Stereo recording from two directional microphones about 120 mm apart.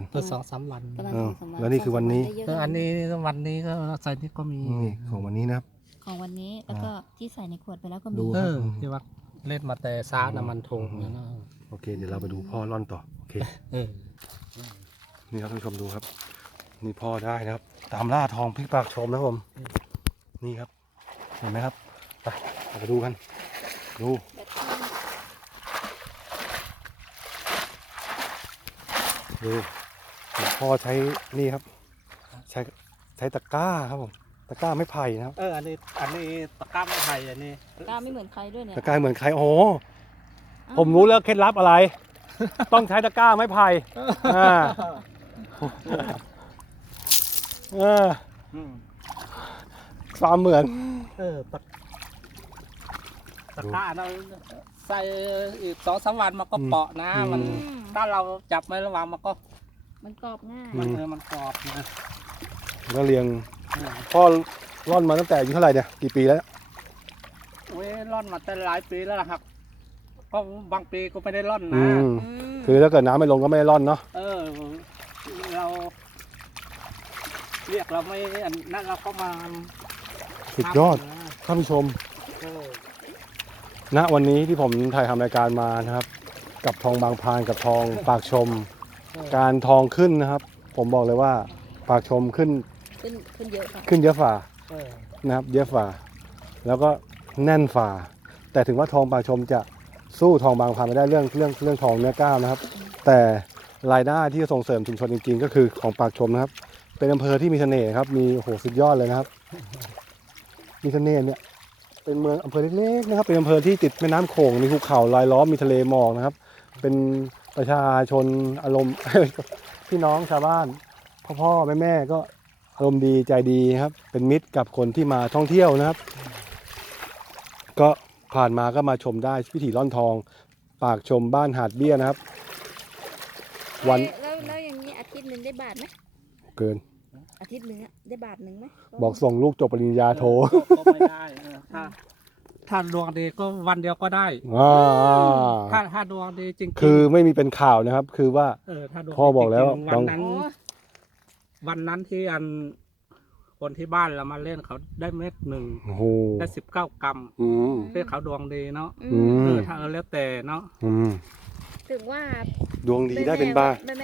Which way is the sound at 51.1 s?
30° right (ahead or behind).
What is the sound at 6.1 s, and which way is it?
A woman's voice, 40° left (ahead or behind).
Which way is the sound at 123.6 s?
Centre (ahead or behind).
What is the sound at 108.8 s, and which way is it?
Speech, 30° right (ahead or behind).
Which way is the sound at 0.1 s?
60° right (ahead or behind).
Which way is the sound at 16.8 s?
5° left (ahead or behind).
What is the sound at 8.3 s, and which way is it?
Speech, 30° right (ahead or behind).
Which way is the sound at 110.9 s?
40° right (ahead or behind).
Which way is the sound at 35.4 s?
5° right (ahead or behind).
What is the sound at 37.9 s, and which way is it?
Speech, 50° right (ahead or behind).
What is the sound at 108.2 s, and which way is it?
Speech, 15° right (ahead or behind).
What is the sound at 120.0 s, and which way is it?
Speech, 35° right (ahead or behind).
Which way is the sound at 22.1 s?
50° left (ahead or behind).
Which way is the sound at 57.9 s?
20° right (ahead or behind).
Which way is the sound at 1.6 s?
Centre (ahead or behind).